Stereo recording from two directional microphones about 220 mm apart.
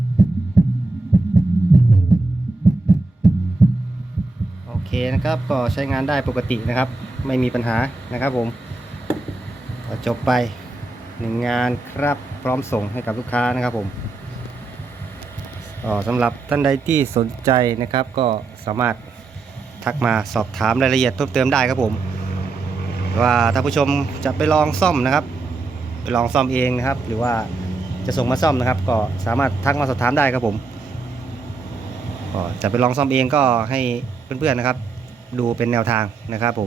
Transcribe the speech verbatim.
โอเคนะครับก็ใช้งานได้ปกตินะครับไม่มีปัญหานะครับผมก็จบไปหนึ่งงานครับพร้อมส่งให้กับลูกค้านะครับผมสำหรับท่านใดที่สนใจนะครับก็สามารถทักมาสอบถามรายละเอียดเพิ่มเติมได้ครับผมว่าถ้าผู้ชมจะไปลองซ่อมนะครับไปลองซ่อมเองนะครับหรือว่าจะส่งมาซ่อมนะครับก็สามารถทักมาสอบถามได้ครับผมก็จะไปลองซ่อมเองก็ให้เพื่อนๆนะครับดูเป็นแนวทางนะครับผม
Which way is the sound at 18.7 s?
25° right (ahead or behind).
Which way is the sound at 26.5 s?
10° left (ahead or behind).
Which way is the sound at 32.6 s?
5° right (ahead or behind).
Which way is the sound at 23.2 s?
Centre (ahead or behind).